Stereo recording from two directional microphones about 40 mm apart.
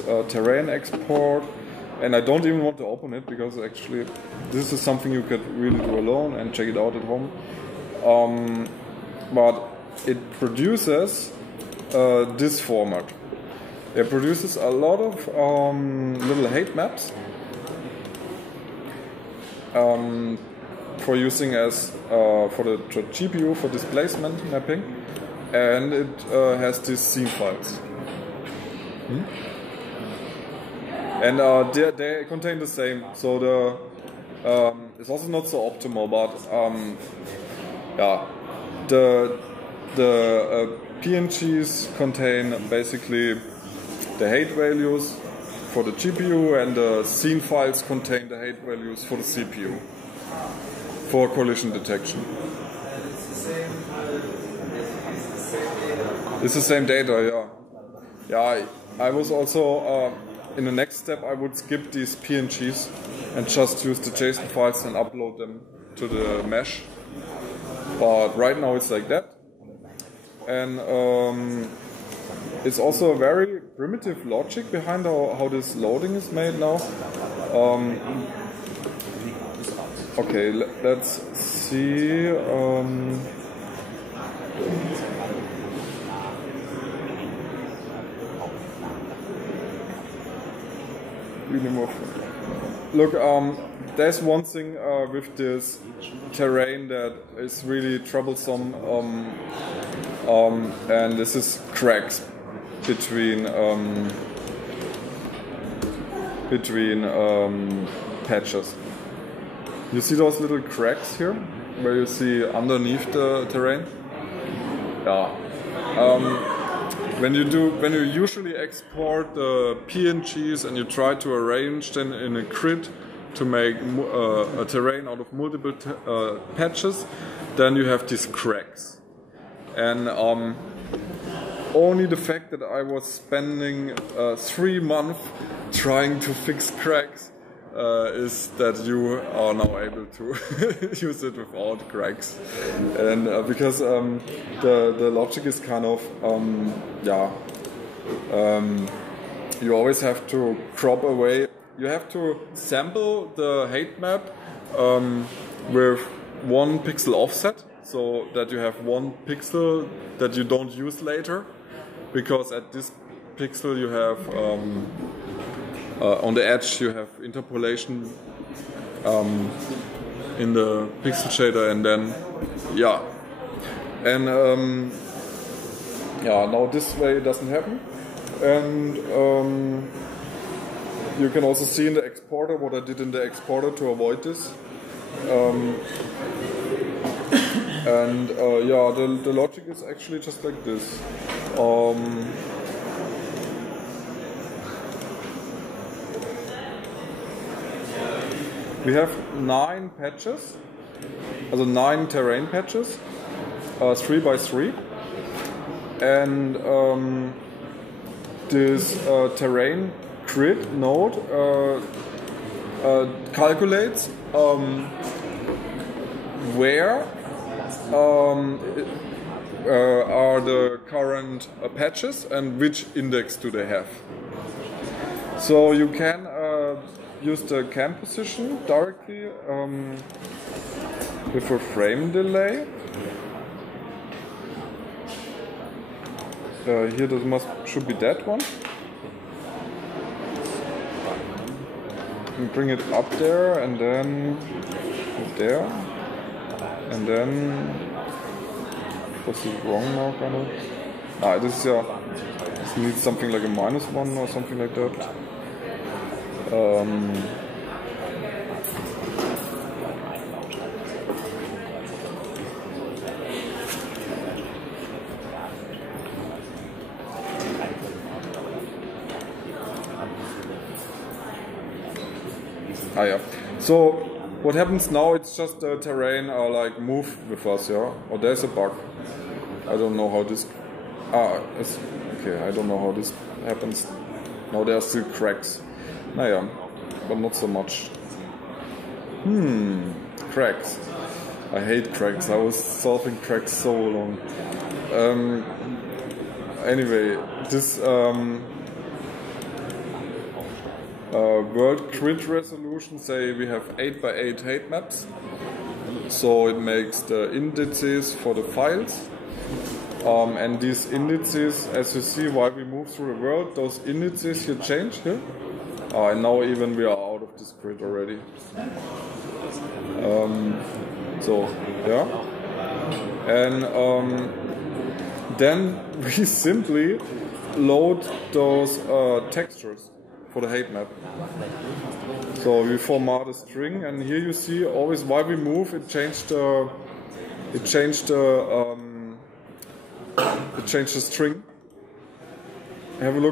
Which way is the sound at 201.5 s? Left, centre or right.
Left.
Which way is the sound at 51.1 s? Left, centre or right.
Left.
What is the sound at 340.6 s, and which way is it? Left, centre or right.
Speech, left.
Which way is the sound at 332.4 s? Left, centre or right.
Left.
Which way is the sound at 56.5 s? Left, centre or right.
Left.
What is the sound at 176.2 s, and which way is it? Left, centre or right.
Speech, left.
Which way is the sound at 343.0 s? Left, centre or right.
Left.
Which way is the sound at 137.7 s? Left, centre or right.
Left.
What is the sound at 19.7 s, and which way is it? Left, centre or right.
Speech, left.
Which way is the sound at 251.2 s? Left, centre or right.
Left.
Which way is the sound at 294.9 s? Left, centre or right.
Left.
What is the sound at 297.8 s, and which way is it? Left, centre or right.
Speech, left.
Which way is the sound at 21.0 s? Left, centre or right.
Left.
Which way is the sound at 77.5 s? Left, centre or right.
Left.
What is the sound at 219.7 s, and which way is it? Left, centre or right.
Speech, left.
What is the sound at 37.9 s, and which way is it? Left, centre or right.
Speech, left.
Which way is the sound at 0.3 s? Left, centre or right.
Left.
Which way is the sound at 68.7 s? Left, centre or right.
Left.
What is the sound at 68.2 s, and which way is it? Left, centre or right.
Speech, left.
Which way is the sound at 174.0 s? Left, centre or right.
Left.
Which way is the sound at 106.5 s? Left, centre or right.
Left.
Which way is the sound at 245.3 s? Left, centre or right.
Left.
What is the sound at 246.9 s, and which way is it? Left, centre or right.
Speech, left.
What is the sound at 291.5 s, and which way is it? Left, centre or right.
Speech, left.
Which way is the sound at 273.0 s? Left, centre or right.
Left.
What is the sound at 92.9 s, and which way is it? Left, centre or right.
Speech, left.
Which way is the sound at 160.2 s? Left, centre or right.
Left.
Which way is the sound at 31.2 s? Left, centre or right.
Left.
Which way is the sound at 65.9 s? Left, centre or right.
Left.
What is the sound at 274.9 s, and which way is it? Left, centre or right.
Speech, left.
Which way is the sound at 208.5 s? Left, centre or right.
Left.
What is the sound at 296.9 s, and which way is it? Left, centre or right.
Speech, left.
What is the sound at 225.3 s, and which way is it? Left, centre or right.
Music, left.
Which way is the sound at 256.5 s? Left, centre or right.
Left.